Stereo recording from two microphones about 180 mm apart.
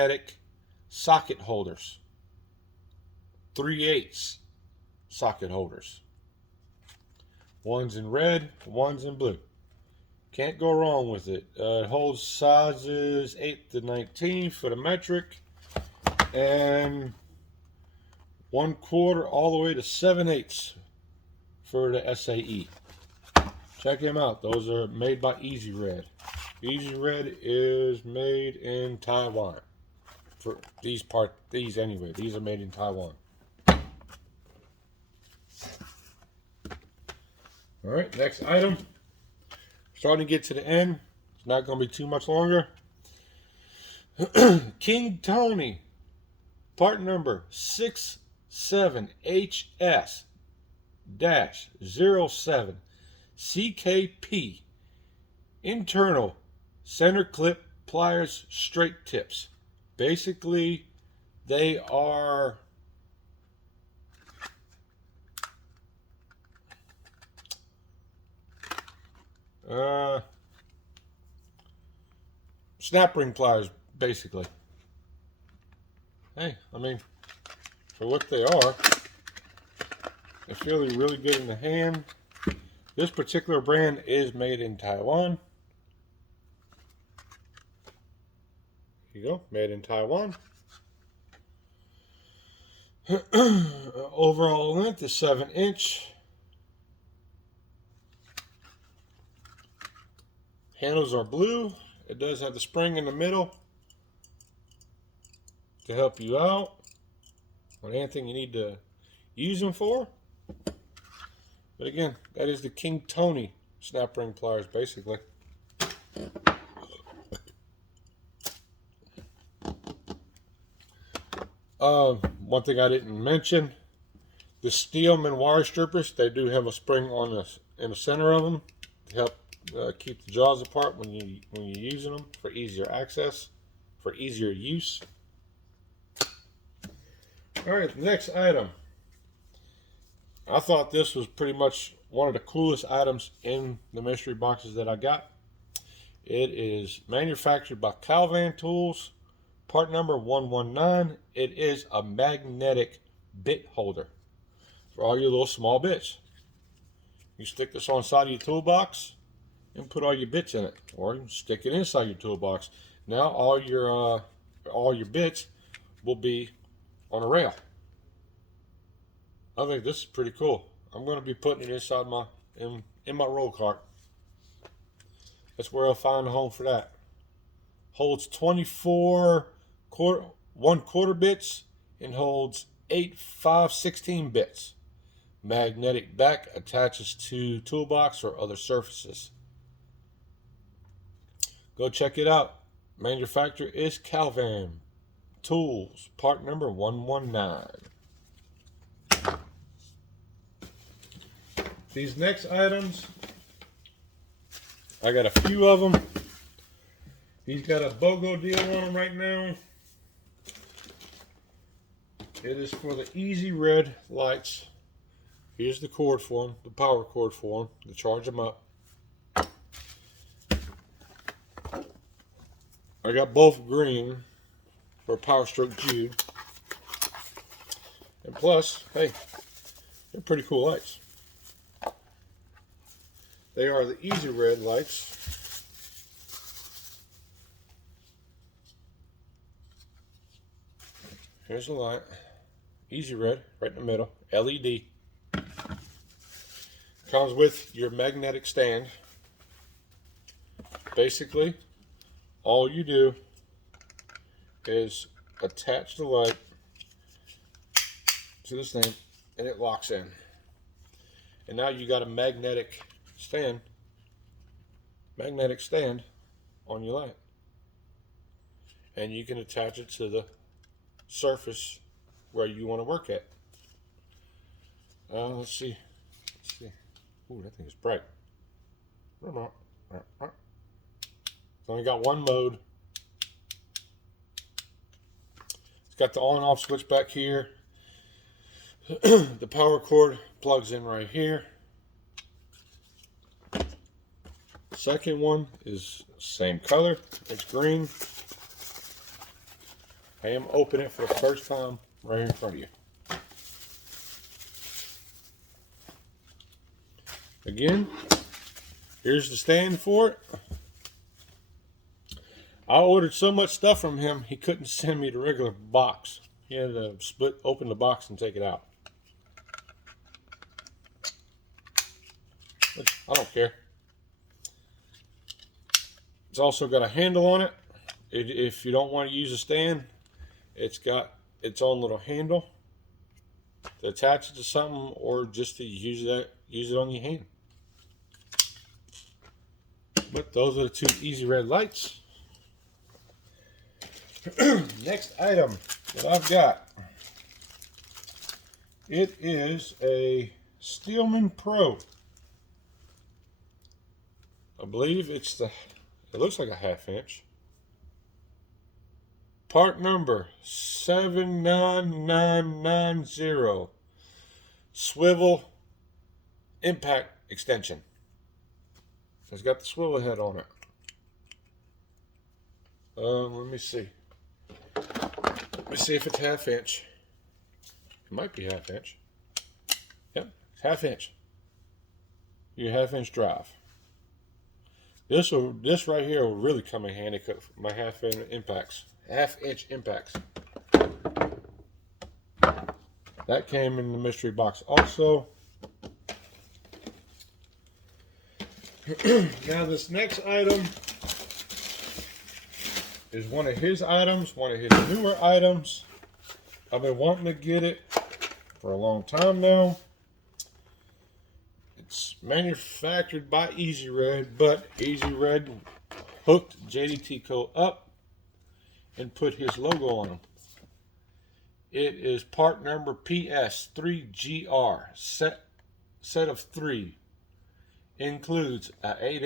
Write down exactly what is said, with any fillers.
magnetic socket holders, three eighths socket holders. One's in red, one's in blue. Can't go wrong with it. Uh, it holds sizes eight to nineteen for the metric, and one quarter all the way to seven eighths for the S A E. Check them out. Those are made by Easy Red. Easy Red is made in Taiwan. For these part, these anyway, these are made in Taiwan. All right, next item. Starting to get to the end. It's not going to be too much longer. King Tony, part number six seven H S zero seven C K P. Internal center clip pliers straight tips. Basically, they are uh, snap ring pliers, basically. Hey, I mean, for what they are, they feel really good in the hand. This particular brand is made in Taiwan. Here you go, made in Taiwan. Overall length is seven inch. Handles are blue. It does have the spring in the middle to help you out on anything you need to use them for. But again, that is the King Tony snap ring pliers, basically. Uh, one thing I didn't mention, the Steelman wire strippers, they do have a spring on the in the center of them to help uh, keep the jaws apart when you when you're using them for easier access, for easier use. All right, next item. I thought this was pretty much one of the coolest items in the mystery boxes that I got. It is manufactured by Calvan Tools, part number one one nine. It is a magnetic bit holder for all your little small bits. You stick this on the side of your toolbox and put all your bits in it, or you stick it inside your toolbox. Now all your uh, all your bits will be on a rail. I think this is pretty cool. I'm going to be putting it inside my in, in my roll cart. That's where I'll find a home for that. Holds twenty-four quarter, one quarter bits and holds eight five sixteen bits. Magnetic back attaches to toolbox or other surfaces. Go check it out. Manufacturer is Calvan Tools, part number one one nine. These next items, I got a few of them. He's got a BOGO deal on them right now. It is for the Easy Red lights. Here's the cord for them, the power cord for them to charge them up. I got both green for Power Stroke Jude. And plus, hey, they're pretty cool lights. They are the Easy Red lights. Here's the light. Easy Red, right in the middle. L E D. Comes with your magnetic stand. Basically, all you do is attach the light to this thing and it locks in. And now you got a magnetic stand, magnetic stand on your light. And you can attach it to the surface where you want to work at. Uh, let's see. Let's see. Ooh, that thing is bright. It's only got one mode. It's got the on and off switch back here. The power cord plugs in right here. Second one is same color. It's green. I am opening it for the first time right in front of you. Again, here's the stand for it. I ordered so much stuff from him, he couldn't send me the regular box. He had to split open the box and take it out. Which I don't care. It's also got a handle on it. it. If you don't want to use a stand, it's got its own little handle to attach it to something, or just to use that use it on your hand. But those are the two Easy Red lights. Next item that I've got, it is a Steelman Pro. I believe it's the, it looks like a half inch. Part number seven nine nine nine zero. Swivel impact extension. It's got the swivel head on it. Um, let me see. Let me see if it's half inch. It might be half inch. Yep, it's half inch. Your half inch drive. This will, this right here will really come in handy for my half inch impacts. Half inch impacts. That came in the mystery box also. Now this next item is one of his items, one of his newer items. I've been wanting to get it for a long time now. It's manufactured by Easy Red, but Easy Red hooked J D T Co up and put his logo on them. It is part number P S three G R, set set of three. Includes a eight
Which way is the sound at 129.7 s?
35° left (ahead or behind).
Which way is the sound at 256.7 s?
15° left (ahead or behind).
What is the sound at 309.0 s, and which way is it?
Speech, 45° left (ahead or behind).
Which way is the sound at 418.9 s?
40° left (ahead or behind).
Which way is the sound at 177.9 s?
40° left (ahead or behind).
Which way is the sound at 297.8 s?
15° left (ahead or behind).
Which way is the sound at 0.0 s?
30° left (ahead or behind).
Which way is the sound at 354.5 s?
40° left (ahead or behind).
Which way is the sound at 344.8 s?
50° left (ahead or behind).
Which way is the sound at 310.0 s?
40° left (ahead or behind).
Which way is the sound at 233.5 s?
50° left (ahead or behind).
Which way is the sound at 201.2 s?
35° left (ahead or behind).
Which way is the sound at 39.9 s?
50° left (ahead or behind).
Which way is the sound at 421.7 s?
40° left (ahead or behind).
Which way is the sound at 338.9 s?
Centre (ahead or behind).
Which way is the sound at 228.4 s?
40° left (ahead or behind).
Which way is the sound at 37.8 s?
50° left (ahead or behind).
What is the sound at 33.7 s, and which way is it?
Chopping, 15° left (ahead or behind).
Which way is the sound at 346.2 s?
40° left (ahead or behind).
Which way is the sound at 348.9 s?
40° left (ahead or behind).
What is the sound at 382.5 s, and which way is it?
Speech, 40° left (ahead or behind).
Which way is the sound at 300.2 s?
45° left (ahead or behind).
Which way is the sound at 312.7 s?
40° left (ahead or behind).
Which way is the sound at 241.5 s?
40° left (ahead or behind).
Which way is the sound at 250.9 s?
45° left (ahead or behind).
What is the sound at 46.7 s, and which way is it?
Speech, 35° left (ahead or behind).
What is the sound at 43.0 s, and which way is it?
Throat clearing, 35° left (ahead or behind).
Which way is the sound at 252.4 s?
40° left (ahead or behind).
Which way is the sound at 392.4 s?
5° left (ahead or behind).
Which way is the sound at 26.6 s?
40° left (ahead or behind).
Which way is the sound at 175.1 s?
40° left (ahead or behind).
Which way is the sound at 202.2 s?
45° left (ahead or behind).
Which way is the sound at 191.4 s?
40° left (ahead or behind).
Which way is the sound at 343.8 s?
40° left (ahead or behind).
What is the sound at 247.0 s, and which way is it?
Speech, 45° left (ahead or behind).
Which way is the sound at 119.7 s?
Centre (ahead or behind).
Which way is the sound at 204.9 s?
40° left (ahead or behind).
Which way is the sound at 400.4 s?
35° left (ahead or behind).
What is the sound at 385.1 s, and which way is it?
Speech, 40° left (ahead or behind).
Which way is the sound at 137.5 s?
45° left (ahead or behind).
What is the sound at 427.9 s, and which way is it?
Speech, 40° left (ahead or behind).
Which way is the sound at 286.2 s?
40° left (ahead or behind).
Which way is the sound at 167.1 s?
40° left (ahead or behind).